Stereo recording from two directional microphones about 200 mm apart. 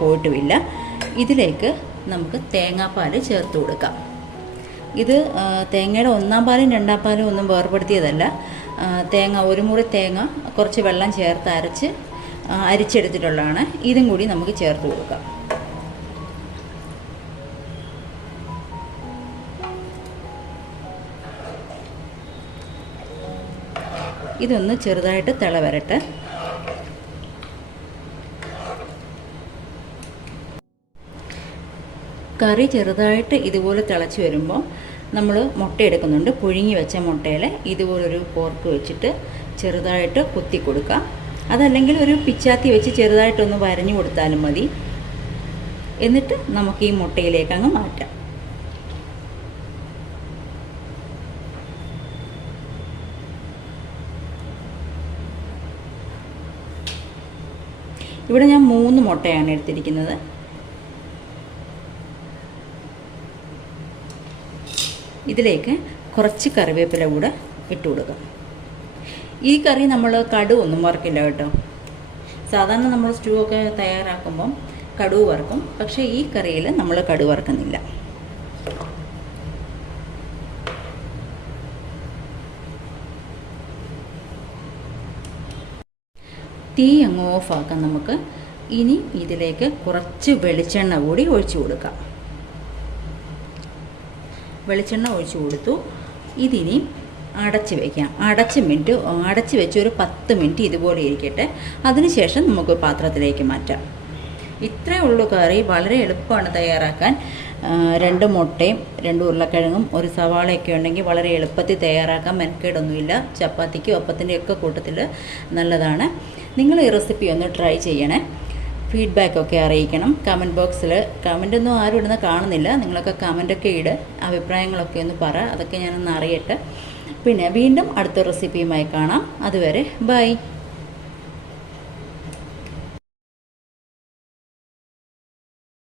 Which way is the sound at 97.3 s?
50° right (ahead or behind).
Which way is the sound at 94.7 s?
45° right (ahead or behind).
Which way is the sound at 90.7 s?
50° right (ahead or behind).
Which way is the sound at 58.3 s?
40° right (ahead or behind).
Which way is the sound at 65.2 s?
50° right (ahead or behind).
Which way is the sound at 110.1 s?
55° right (ahead or behind).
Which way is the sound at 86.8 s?
45° right (ahead or behind).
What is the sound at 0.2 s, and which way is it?
A woman's voice, 40° right (ahead or behind).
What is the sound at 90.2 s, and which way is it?
A woman's voice, 50° right (ahead or behind).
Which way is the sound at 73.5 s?
55° right (ahead or behind).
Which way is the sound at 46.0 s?
40° right (ahead or behind).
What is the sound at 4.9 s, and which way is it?
A woman's voice, 35° right (ahead or behind).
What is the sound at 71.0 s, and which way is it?
A woman's voice, 50° right (ahead or behind).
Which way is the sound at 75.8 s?
45° right (ahead or behind).